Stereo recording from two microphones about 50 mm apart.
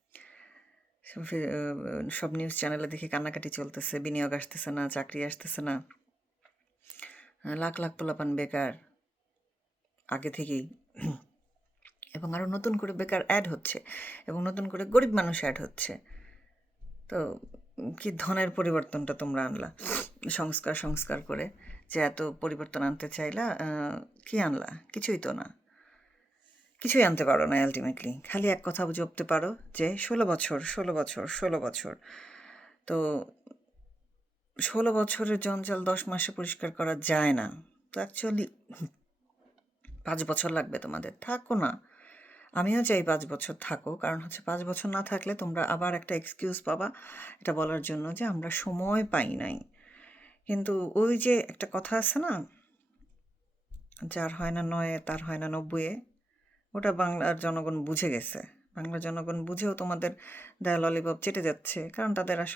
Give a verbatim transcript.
ফে অ অ সব নিউজ চ্যানেলে দেখি কান্নাকাটি চলতেছে, বিনিয়োগ আসতেছে না, চাকরি আসতেছে না। আ লাখ, লাখ পোলাপান বেকার আগে থেকেই এবং আরও নতুন করে বেকার অ্যাড হচ্ছে এবং নতুন করে গরিব মানুষ অ্যাড হচ্ছে। তো কি ধনের পরিবর্তনটা তোমরা আনলা সংস্কার সংস্কার করে, যে এত পরিবর্তন আনতে চাইলা, কি আনলা? কিছুই তো না, কিছুই আনতে পারো না। আলটিমেটলি খালি এক কথা জপতে পারো যে ষোলো বছর ষোলো বছর ষোলো বছর। তো ষোলো বছরের জঞ্জাল দশ মাসে পরিষ্কার করা যায় না। তো অ্যাকচুয়ালি পাঁচ বছর লাগবে তোমাদের। থাকো না, আমিও চাই পাঁচ বছর থাকো, কারণ হচ্ছে পাঁচ বছর না থাকলে তোমরা আবার একটা এক্সকিউজ পাবা এটা বলার জন্য যে আমরা সময় পাই নাই। কিন্তু ওই যে একটা কথা আছে না, যার হয় না নয়ে তার হয় না নব্বইয়ে, ওটা বাংলার জনগণ বুঝে গেছে। বাংলার জনগণ বুঝেও তোমাদের দেয়া ললিপপ চেটে যাচ্ছে, কারণ তাদের আসলে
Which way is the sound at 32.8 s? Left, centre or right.
Left.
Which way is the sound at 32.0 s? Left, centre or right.
Centre.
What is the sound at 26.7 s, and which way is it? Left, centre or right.
Speech, left.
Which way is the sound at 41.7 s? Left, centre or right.
Left.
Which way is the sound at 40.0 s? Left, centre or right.
Left.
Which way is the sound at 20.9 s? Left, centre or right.
Left.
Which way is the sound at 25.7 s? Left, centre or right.
Centre.